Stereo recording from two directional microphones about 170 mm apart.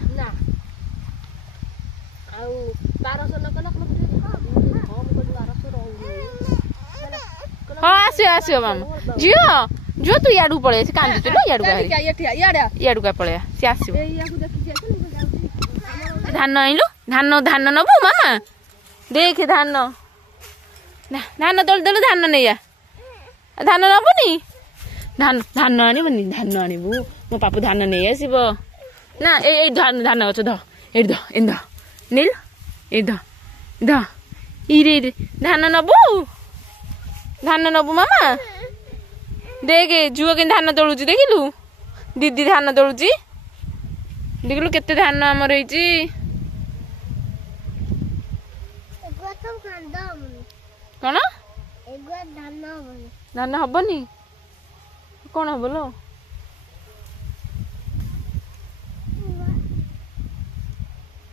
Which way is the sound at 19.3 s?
15° left (ahead or behind).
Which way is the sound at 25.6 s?
40° left (ahead or behind).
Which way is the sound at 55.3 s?
25° left (ahead or behind).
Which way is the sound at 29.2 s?
20° left (ahead or behind).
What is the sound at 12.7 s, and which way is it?
Speech, 15° left (ahead or behind).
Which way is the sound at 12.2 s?
40° left (ahead or behind).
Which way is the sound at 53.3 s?
20° left (ahead or behind).